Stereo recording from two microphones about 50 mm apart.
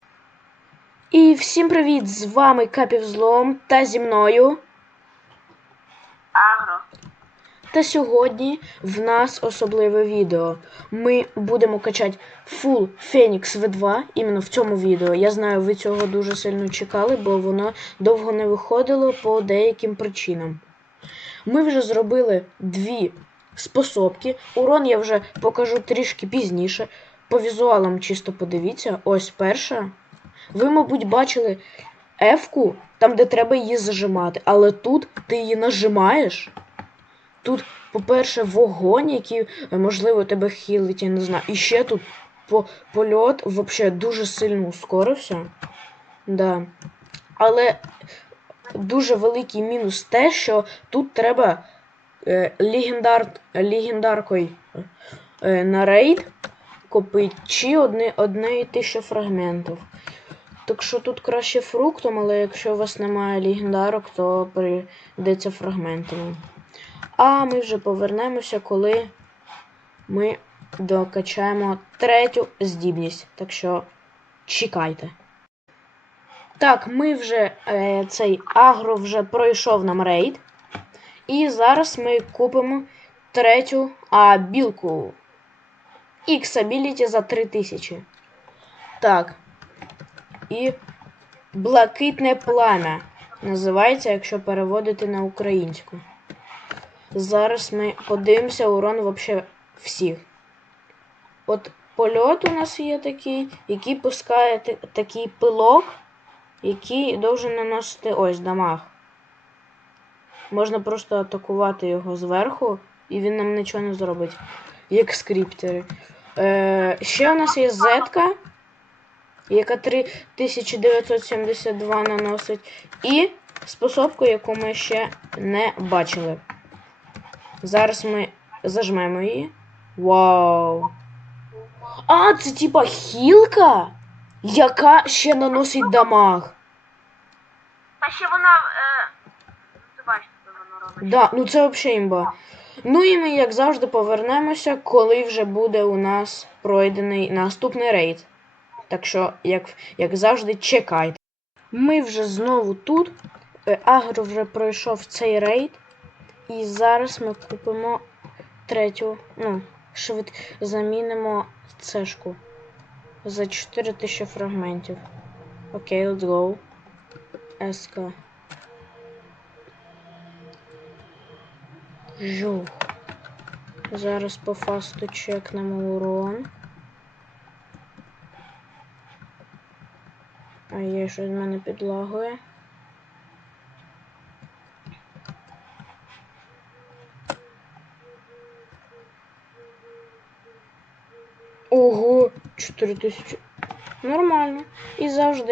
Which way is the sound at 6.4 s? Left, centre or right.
Right.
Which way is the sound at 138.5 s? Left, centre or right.
Right.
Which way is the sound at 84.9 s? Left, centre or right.
Centre.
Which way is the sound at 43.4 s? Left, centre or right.
Centre.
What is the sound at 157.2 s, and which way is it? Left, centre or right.
Speech, right.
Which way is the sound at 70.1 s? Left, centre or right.
Centre.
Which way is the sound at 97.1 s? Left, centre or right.
Centre.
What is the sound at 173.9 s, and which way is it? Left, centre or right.
Speech, centre.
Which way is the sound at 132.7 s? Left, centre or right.
Centre.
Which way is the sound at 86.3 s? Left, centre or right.
Centre.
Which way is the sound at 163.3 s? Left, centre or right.
Centre.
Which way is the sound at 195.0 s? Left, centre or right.
Centre.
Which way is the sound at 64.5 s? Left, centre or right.
Centre.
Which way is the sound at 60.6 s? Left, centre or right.
Centre.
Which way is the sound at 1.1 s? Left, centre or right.
Centre.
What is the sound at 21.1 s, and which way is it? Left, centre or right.
Owl, centre.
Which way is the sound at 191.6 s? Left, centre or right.
Centre.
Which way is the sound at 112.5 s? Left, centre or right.
Centre.